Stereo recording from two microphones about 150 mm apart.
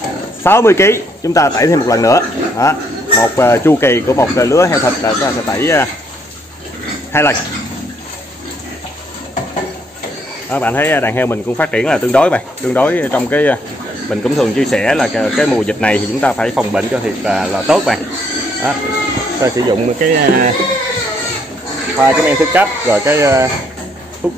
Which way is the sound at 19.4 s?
20° right (ahead or behind).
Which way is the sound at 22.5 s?
15° right (ahead or behind).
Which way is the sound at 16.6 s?
5° right (ahead or behind).